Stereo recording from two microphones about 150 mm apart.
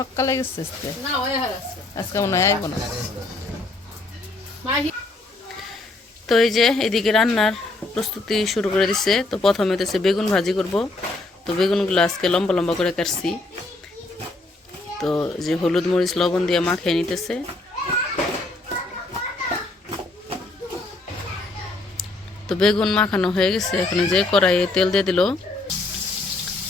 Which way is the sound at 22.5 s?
5° left (ahead or behind).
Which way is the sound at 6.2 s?
Centre (ahead or behind).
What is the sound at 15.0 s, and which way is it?
Speech, centre (ahead or behind).